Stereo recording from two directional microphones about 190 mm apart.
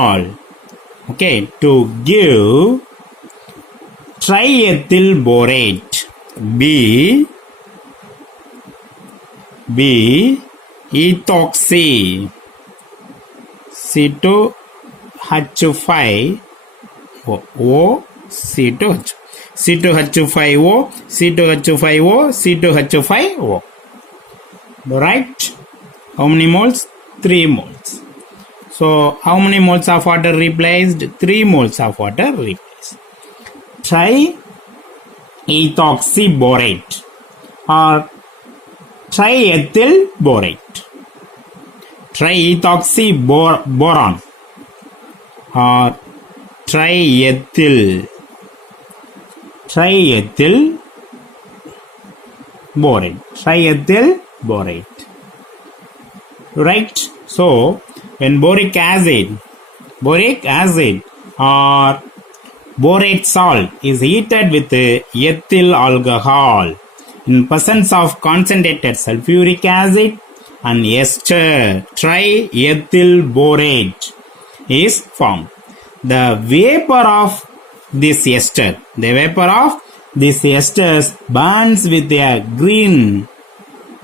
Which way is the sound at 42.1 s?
35° left (ahead or behind).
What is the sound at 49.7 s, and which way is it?
Speech, 25° left (ahead or behind).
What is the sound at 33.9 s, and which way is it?
Speech, 30° left (ahead or behind).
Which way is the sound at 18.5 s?
45° left (ahead or behind).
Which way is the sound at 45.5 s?
40° left (ahead or behind).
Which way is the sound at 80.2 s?
25° left (ahead or behind).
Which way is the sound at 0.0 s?
40° left (ahead or behind).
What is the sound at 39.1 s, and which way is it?
Speech, 25° left (ahead or behind).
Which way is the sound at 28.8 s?
40° left (ahead or behind).